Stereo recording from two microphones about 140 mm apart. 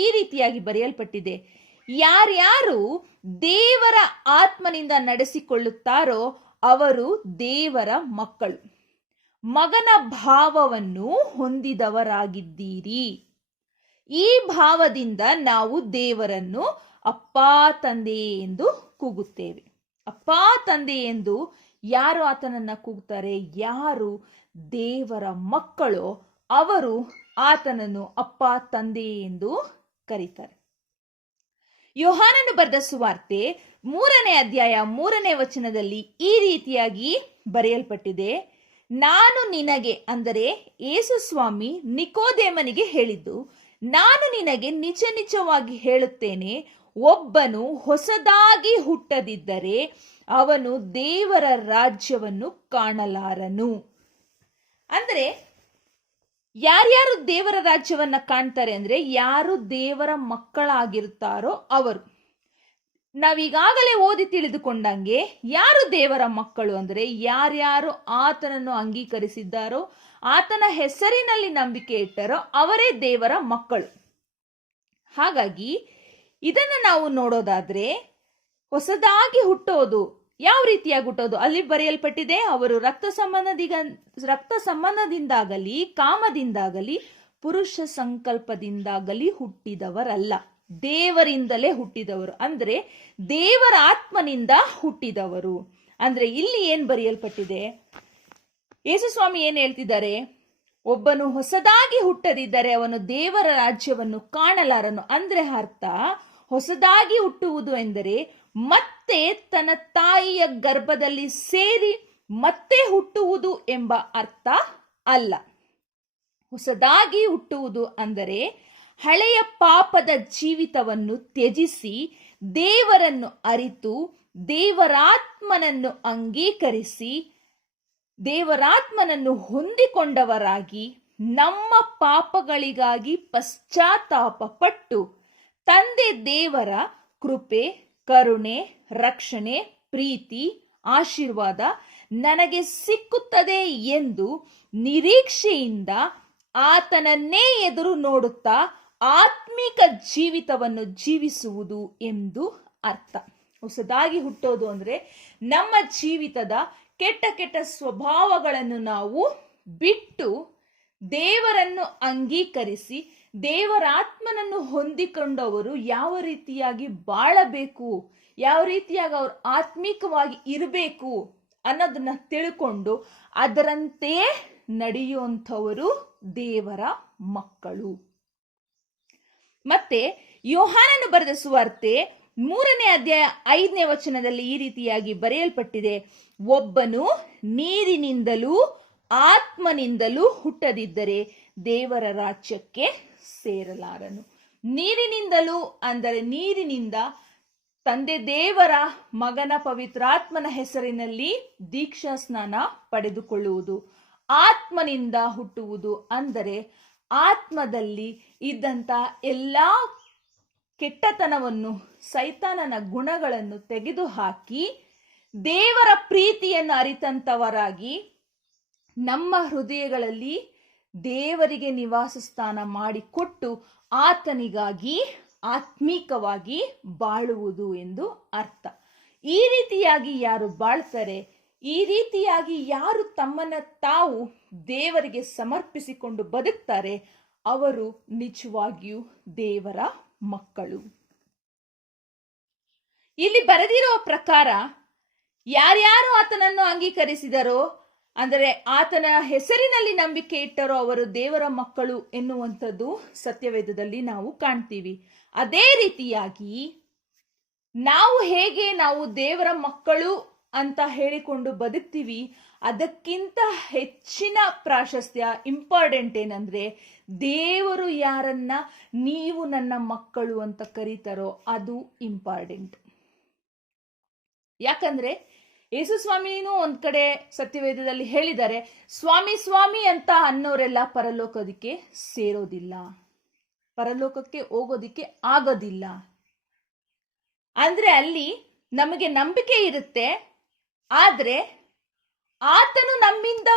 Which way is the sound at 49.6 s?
55° right (ahead or behind).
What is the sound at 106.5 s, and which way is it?
A woman's voice, 35° right (ahead or behind).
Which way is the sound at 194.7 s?
35° right (ahead or behind).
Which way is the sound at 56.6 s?
30° right (ahead or behind).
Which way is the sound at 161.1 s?
45° right (ahead or behind).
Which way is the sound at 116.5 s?
35° right (ahead or behind).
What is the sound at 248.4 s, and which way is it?
A woman's voice, 40° right (ahead or behind).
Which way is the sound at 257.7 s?
40° right (ahead or behind).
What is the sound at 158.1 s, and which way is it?
A woman's voice, 50° right (ahead or behind).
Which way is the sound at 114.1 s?
35° right (ahead or behind).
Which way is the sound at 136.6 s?
50° right (ahead or behind).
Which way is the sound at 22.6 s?
35° right (ahead or behind).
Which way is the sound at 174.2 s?
40° right (ahead or behind).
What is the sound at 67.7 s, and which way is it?
A woman's voice, 30° right (ahead or behind).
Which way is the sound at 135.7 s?
40° right (ahead or behind).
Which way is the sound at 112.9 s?
30° right (ahead or behind).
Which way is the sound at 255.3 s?
45° right (ahead or behind).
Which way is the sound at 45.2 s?
35° right (ahead or behind).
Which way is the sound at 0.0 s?
35° right (ahead or behind).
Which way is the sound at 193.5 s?
50° right (ahead or behind).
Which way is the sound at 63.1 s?
35° right (ahead or behind).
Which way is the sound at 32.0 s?
35° right (ahead or behind).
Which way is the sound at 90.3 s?
35° right (ahead or behind).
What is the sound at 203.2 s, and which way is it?
A woman's voice, 35° right (ahead or behind).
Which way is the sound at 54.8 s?
55° right (ahead or behind).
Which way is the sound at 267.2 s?
35° right (ahead or behind).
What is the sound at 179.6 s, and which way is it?
A woman's voice, 40° right (ahead or behind).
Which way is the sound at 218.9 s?
30° right (ahead or behind).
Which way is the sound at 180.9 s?
35° right (ahead or behind).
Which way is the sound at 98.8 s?
35° right (ahead or behind).